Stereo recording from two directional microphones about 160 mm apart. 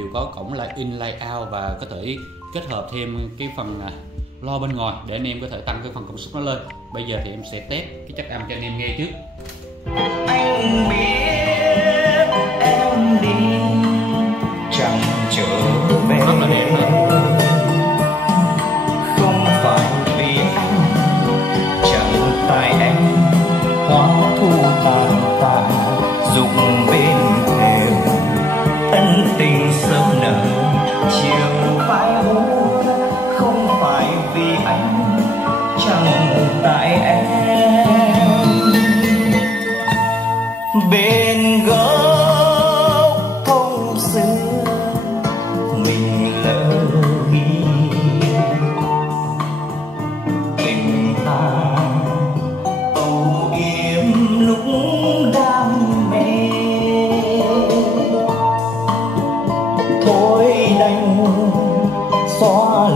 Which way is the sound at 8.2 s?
65° right (ahead or behind).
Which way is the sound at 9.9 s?
Centre (ahead or behind).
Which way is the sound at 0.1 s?
30° right (ahead or behind).